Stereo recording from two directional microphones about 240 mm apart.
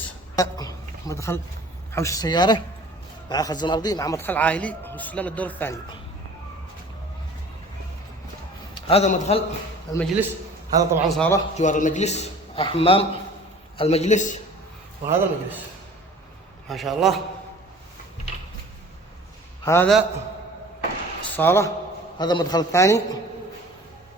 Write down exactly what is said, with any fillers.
مدخل حوش السيارة مع خزان أرضي مع مدخل عائلي مستلم الدور الثاني. هذا مدخل المجلس، هذا طبعا صالة جوار المجلس، حمام المجلس، وهذا المجلس ما شاء الله. هذا الصالة، هذا المدخل الثاني.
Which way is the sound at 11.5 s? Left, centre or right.
Left.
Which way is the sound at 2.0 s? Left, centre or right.
Centre.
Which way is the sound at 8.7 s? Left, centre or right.
Left.